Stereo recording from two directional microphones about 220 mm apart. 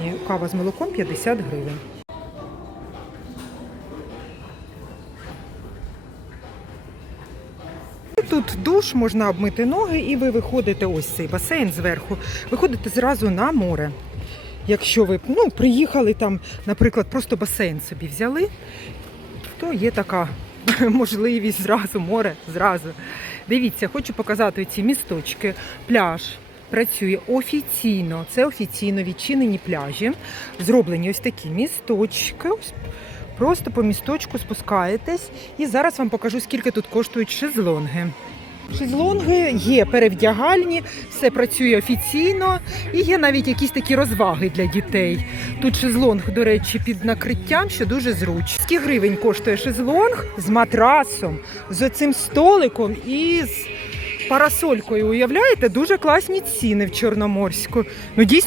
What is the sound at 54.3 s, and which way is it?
A man's voice, centre (ahead or behind).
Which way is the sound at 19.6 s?
15° left (ahead or behind).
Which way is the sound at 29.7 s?
5° left (ahead or behind).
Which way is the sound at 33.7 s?
5° left (ahead or behind).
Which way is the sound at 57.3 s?
Centre (ahead or behind).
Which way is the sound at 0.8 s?
10° left (ahead or behind).